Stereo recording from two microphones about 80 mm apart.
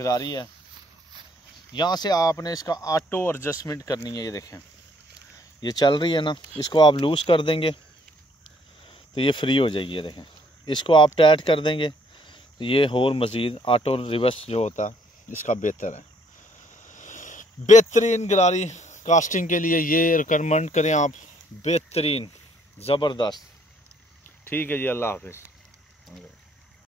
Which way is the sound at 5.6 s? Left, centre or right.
Left.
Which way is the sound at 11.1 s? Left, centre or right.
Left.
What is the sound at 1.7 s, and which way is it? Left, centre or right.
Speech, left.